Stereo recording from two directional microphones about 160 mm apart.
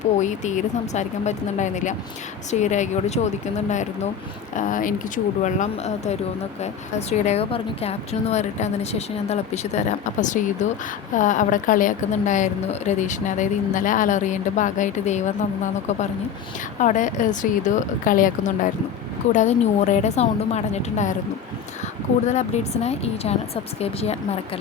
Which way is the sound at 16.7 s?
50° left (ahead or behind).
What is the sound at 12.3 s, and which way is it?
A woman's voice, 50° left (ahead or behind).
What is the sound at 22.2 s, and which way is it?
A woman's voice, 45° left (ahead or behind).